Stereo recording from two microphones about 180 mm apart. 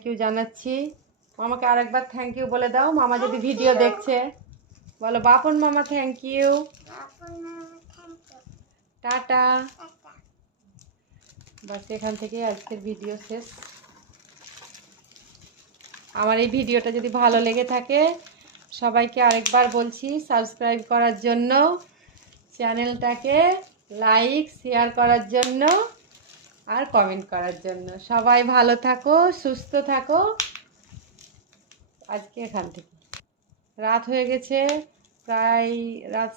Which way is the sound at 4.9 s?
55° right (ahead or behind).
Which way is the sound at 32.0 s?
65° right (ahead or behind).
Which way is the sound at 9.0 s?
65° right (ahead or behind).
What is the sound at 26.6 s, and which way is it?
Speech, 60° right (ahead or behind).